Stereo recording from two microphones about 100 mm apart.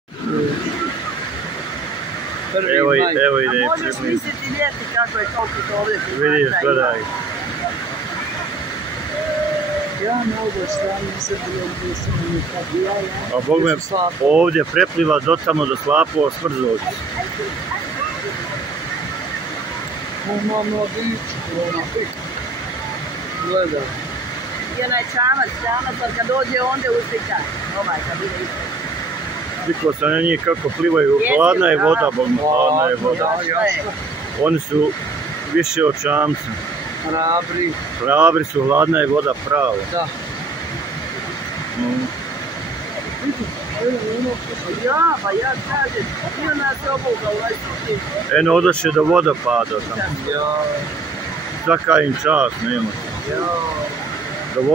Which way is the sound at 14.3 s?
10° right (ahead or behind).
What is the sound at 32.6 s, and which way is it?
Speech, 30° right (ahead or behind).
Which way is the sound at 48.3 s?
5° left (ahead or behind).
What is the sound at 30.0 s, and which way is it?
Speech, 15° right (ahead or behind).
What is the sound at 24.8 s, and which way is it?
Speech, 30° right (ahead or behind).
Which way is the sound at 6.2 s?
15° right (ahead or behind).